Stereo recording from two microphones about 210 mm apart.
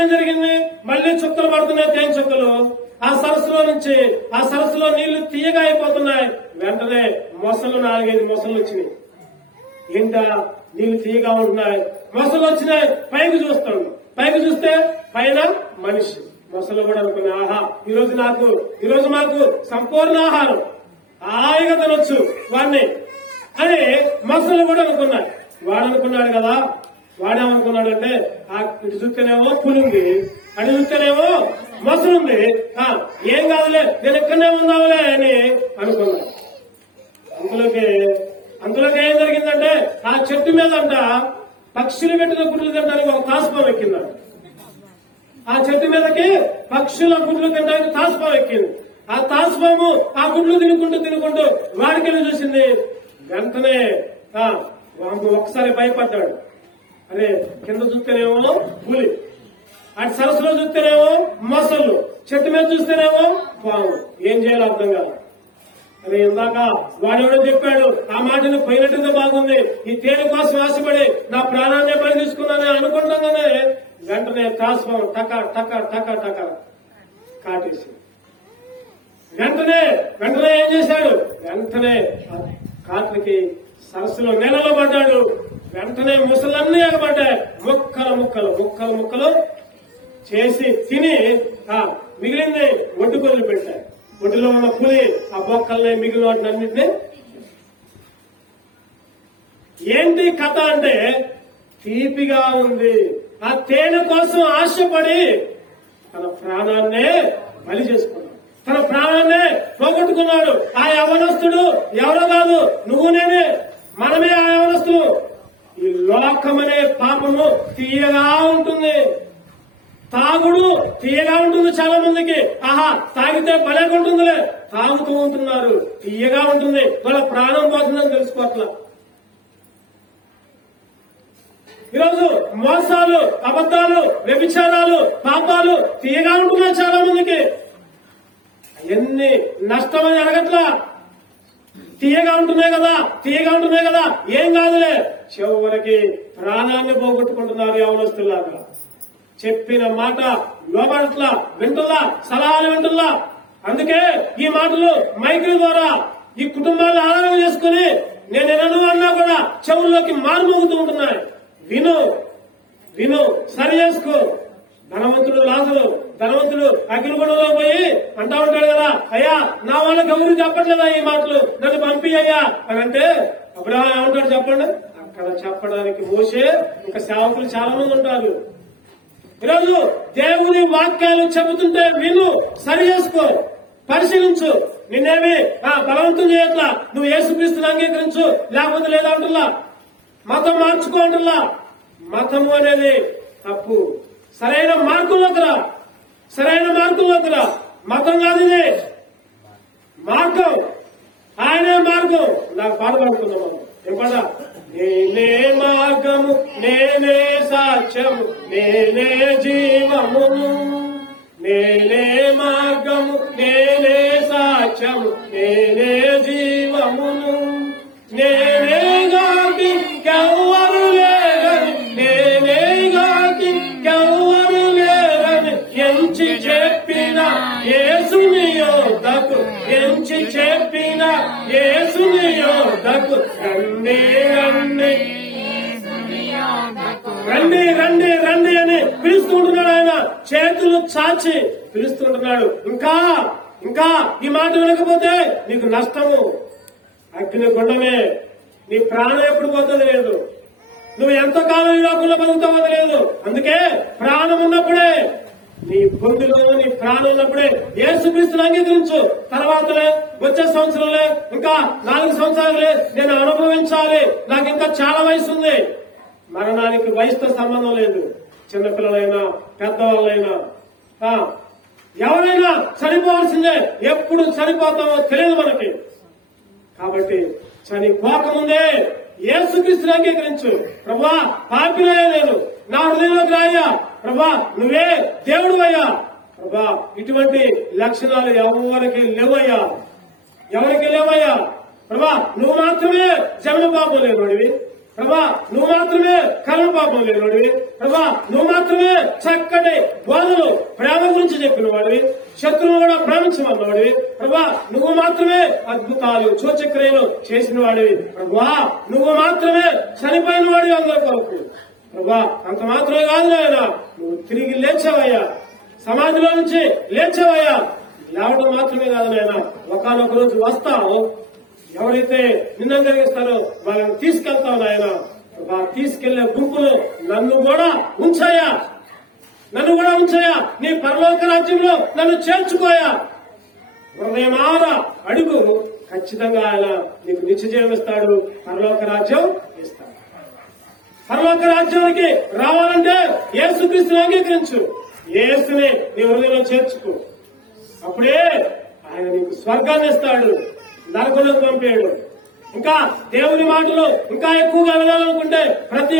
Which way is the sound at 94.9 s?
Centre (ahead or behind).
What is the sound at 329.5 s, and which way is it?
A man's voice, centre (ahead or behind).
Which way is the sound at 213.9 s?
Centre (ahead or behind).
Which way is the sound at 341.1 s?
Centre (ahead or behind).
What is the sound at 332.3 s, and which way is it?
A man's voice, centre (ahead or behind).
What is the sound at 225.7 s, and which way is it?
Music, 5° left (ahead or behind).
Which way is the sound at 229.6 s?
Centre (ahead or behind).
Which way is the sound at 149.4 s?
Centre (ahead or behind).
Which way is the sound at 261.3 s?
Centre (ahead or behind).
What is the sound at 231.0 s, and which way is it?
Music, centre (ahead or behind).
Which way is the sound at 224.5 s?
Centre (ahead or behind).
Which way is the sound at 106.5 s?
Centre (ahead or behind).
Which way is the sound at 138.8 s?
Centre (ahead or behind).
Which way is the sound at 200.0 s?
Centre (ahead or behind).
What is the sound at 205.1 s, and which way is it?
A man's voice, 5° left (ahead or behind).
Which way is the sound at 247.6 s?
Centre (ahead or behind).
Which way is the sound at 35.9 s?
45° right (ahead or behind).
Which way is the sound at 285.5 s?
Centre (ahead or behind).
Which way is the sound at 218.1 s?
Centre (ahead or behind).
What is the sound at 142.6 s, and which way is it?
A man's voice, centre (ahead or behind).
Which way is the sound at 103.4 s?
Centre (ahead or behind).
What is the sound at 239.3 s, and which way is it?
A man's voice, centre (ahead or behind).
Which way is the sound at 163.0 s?
Centre (ahead or behind).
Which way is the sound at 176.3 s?
Centre (ahead or behind).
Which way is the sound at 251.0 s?
Centre (ahead or behind).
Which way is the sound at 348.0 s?
Centre (ahead or behind).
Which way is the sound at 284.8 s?
Centre (ahead or behind).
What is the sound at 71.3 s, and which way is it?
A man's voice, centre (ahead or behind).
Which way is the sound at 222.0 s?
Centre (ahead or behind).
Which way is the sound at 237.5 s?
Centre (ahead or behind).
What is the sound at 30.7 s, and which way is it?
A man's voice, centre (ahead or behind).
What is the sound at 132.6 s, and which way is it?
Speech, centre (ahead or behind).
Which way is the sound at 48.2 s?
Centre (ahead or behind).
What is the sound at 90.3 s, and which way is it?
A man's voice, centre (ahead or behind).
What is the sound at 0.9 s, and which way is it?
A man's voice, centre (ahead or behind).